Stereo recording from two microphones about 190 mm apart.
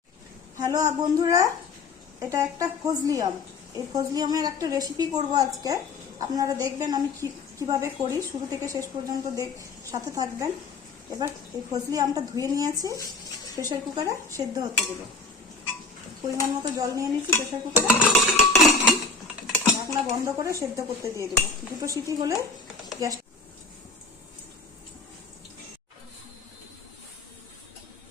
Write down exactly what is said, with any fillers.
Hello বন্ধুরা, এটা একটা ফজলি আম। এই ফজলি আমের একটা রেসিপি করব আজকে। আপনারা দেখবেন আমি কিভাবে করি, শুরু থেকে শেষ পর্যন্ত দেখ সাথে থাকবেন। এবার এই ফজলি আমটা ধুয়ে নিয়েছি, প্রেসার কুকারে সেদ্ধ হতে দেব। পরিমাণ মতো জল নিয়ে নিচ্ছি প্রেসার কুকারে, ঢাকনা বন্ধ করে সেদ্ধ করতে দিয়ে দেবো। দুটো সিটি হলে গ্যাস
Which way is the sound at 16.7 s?
20° right (ahead or behind).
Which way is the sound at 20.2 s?
15° right (ahead or behind).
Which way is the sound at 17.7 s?
Centre (ahead or behind).